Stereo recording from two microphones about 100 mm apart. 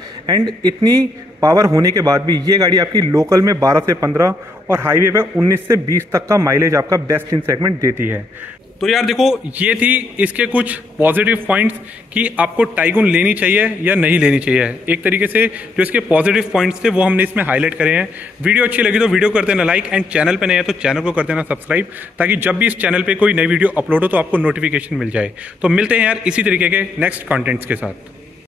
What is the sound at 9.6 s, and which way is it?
A man's voice, 15° right (ahead or behind).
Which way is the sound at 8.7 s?
Centre (ahead or behind).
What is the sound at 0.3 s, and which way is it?
A man's voice, 40° right (ahead or behind).